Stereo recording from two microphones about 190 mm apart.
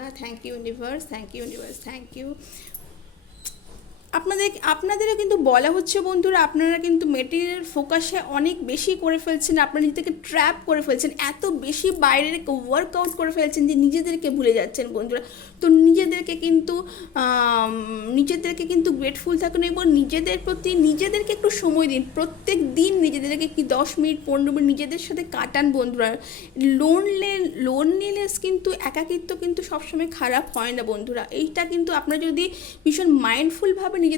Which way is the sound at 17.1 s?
45° left (ahead or behind).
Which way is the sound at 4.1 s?
45° left (ahead or behind).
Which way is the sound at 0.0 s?
50° left (ahead or behind).